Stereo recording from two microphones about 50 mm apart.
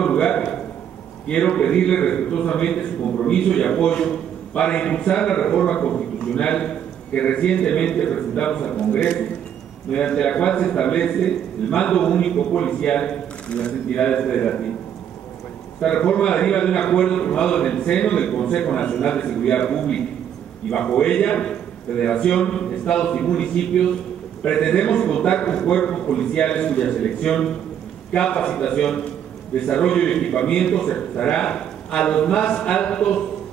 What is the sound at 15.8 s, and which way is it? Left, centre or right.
A man's voice, centre.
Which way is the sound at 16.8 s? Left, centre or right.
Centre.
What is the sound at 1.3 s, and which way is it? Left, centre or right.
A man's voice, centre.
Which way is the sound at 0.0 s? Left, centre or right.
Centre.